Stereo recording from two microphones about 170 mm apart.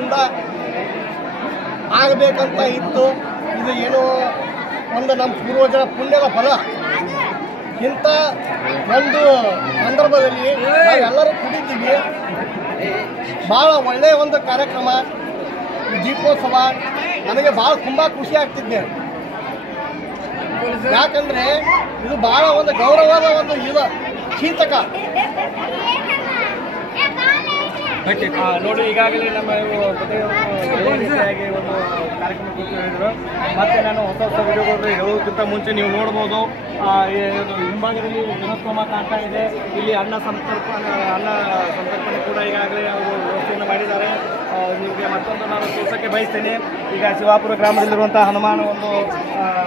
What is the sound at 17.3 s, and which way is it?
A man's voice, 35° right (ahead or behind).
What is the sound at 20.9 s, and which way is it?
A man's voice, 35° right (ahead or behind).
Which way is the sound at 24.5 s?
40° right (ahead or behind).